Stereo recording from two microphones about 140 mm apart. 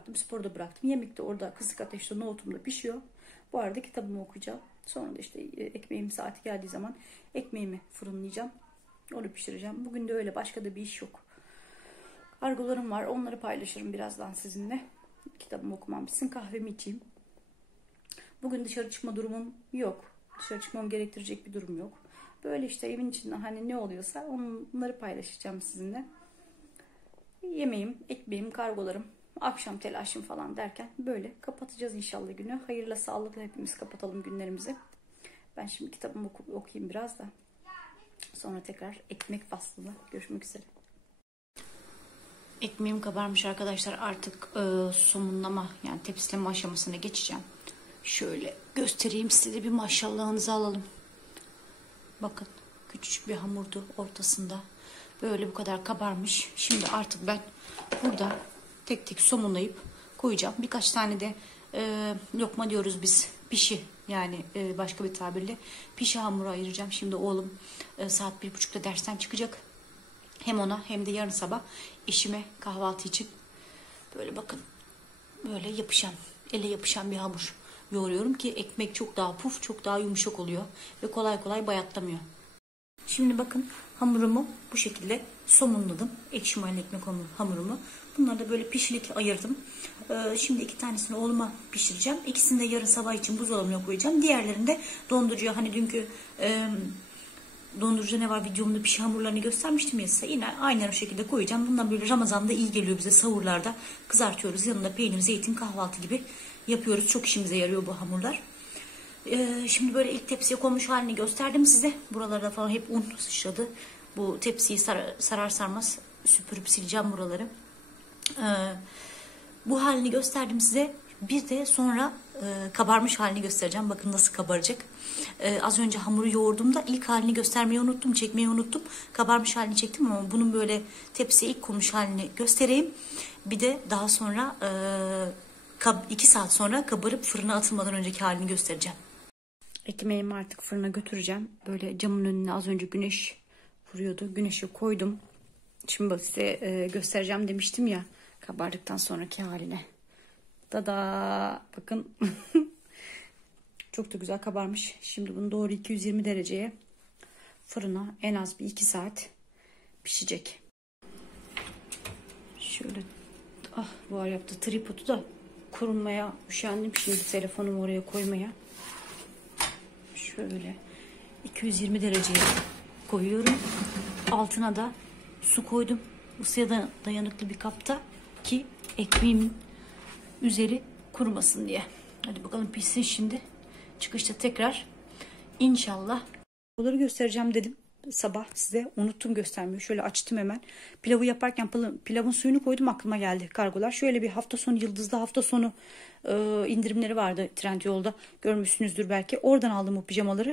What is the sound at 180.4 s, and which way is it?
A woman's voice, centre (ahead or behind).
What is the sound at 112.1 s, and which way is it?
A woman's voice, 5° left (ahead or behind).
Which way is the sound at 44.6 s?
5° left (ahead or behind).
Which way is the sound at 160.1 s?
5° right (ahead or behind).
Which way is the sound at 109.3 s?
Centre (ahead or behind).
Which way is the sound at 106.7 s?
5° left (ahead or behind).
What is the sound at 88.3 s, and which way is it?
A woman's voice, centre (ahead or behind).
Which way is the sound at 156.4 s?
5° right (ahead or behind).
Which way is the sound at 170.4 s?
5° left (ahead or behind).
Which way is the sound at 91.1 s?
15° left (ahead or behind).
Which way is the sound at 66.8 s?
Centre (ahead or behind).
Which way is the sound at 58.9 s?
Centre (ahead or behind).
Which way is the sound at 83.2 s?
5° left (ahead or behind).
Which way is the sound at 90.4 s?
Centre (ahead or behind).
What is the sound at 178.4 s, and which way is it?
Speech, centre (ahead or behind).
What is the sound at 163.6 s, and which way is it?
A woman's voice, centre (ahead or behind).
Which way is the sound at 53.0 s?
Centre (ahead or behind).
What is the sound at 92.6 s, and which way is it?
A woman's voice, 15° left (ahead or behind).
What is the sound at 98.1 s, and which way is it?
A woman's voice, 10° left (ahead or behind).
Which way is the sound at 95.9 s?
Centre (ahead or behind).